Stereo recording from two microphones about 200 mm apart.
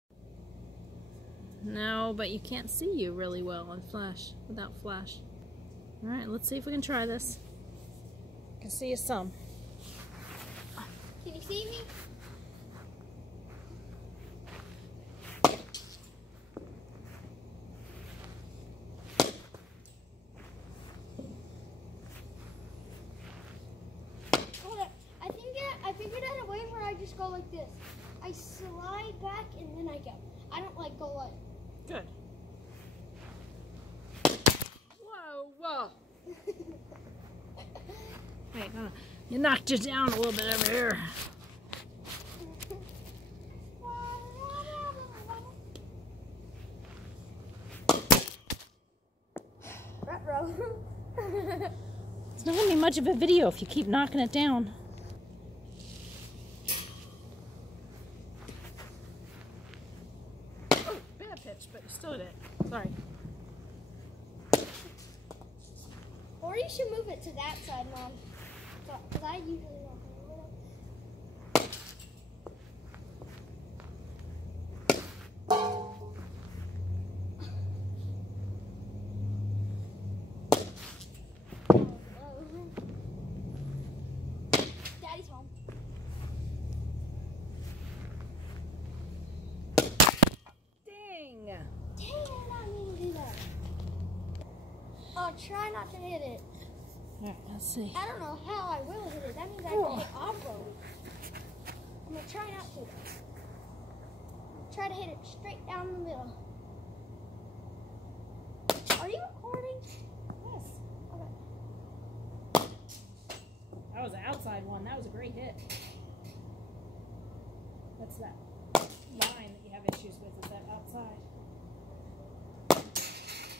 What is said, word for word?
No, but you can't see you really well on flash, without flash. Alright, let's see if we can try this. I can see you some. Can you see me? I figured out a way where I just go like this. I slide back and then I go. I don't like go like. Good. Whoa, whoa. Wait, uh, you knocked you down a little bit over here. Ruh-roh. It's not going to be much of a video if you keep knocking it down. But you still did it. Sorry. Or you should move it to that side, Mom. Because I usually don't move it. Daddy's home. I'll try not to hit it. Alright, let's see. I don't know how I will hit it. That means I have to hit off-road. I'm going to try not to. Try to hit it straight down the middle. Are you recording? Yes. Okay. That was an outside one. That was a great hit. That's that line that you have issues with, is that outside.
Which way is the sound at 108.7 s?
Centre (ahead or behind).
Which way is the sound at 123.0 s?
55° right (ahead or behind).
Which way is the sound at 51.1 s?
5° right (ahead or behind).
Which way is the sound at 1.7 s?
5° left (ahead or behind).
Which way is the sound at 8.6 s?
Centre (ahead or behind).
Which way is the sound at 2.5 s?
15° right (ahead or behind).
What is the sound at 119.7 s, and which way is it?
Speech, 50° right (ahead or behind).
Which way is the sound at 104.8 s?
Centre (ahead or behind).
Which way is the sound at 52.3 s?
Centre (ahead or behind).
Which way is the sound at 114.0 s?
50° right (ahead or behind).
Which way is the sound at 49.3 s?
10° left (ahead or behind).